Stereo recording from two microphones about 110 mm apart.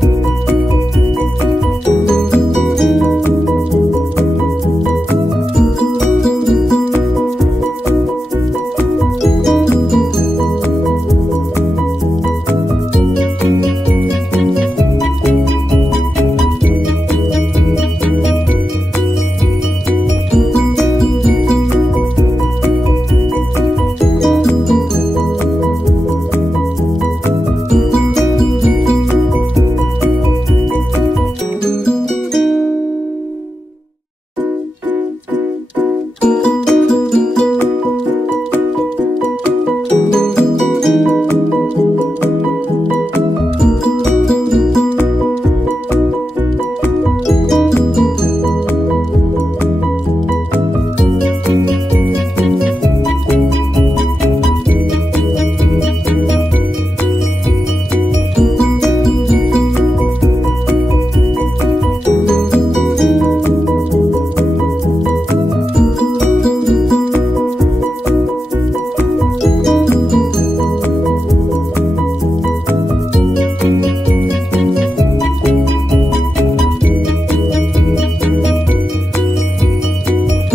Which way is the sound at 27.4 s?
Centre (ahead or behind).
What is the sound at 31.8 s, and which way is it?
Music, centre (ahead or behind).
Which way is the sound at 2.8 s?
Centre (ahead or behind).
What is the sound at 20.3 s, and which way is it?
Music, centre (ahead or behind).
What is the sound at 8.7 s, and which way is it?
Music, centre (ahead or behind).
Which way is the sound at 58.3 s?
Centre (ahead or behind).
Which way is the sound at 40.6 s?
Centre (ahead or behind).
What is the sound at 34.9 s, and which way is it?
Music, 15° right (ahead or behind).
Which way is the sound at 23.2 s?
Centre (ahead or behind).